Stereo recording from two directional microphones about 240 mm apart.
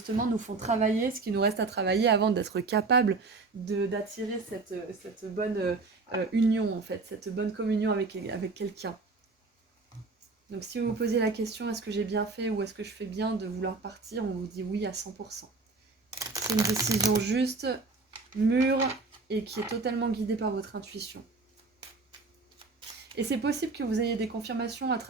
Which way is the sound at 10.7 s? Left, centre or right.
Right.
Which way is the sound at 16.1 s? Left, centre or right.
Centre.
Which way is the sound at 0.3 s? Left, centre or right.
Right.